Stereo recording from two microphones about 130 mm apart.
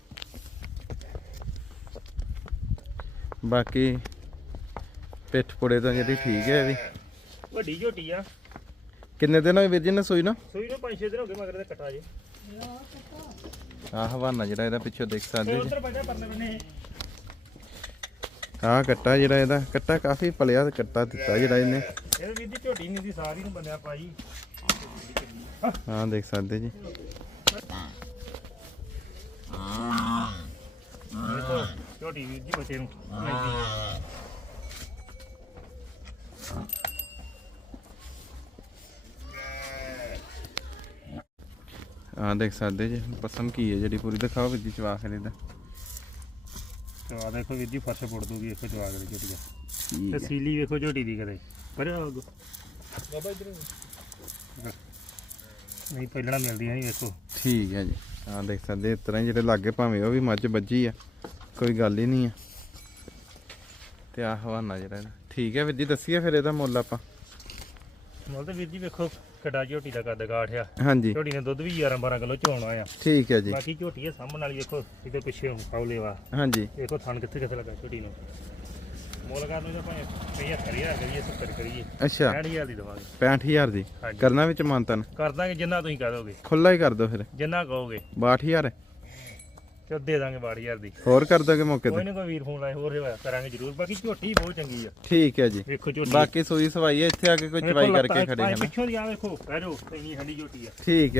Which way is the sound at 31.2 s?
20° left (ahead or behind).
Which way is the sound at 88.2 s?
15° left (ahead or behind).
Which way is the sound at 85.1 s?
Centre (ahead or behind).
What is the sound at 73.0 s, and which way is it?
Speech, 25° left (ahead or behind).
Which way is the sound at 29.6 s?
15° left (ahead or behind).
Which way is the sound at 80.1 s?
45° right (ahead or behind).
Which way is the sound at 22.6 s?
70° left (ahead or behind).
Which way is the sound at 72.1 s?
40° left (ahead or behind).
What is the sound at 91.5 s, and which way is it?
Speech, 20° left (ahead or behind).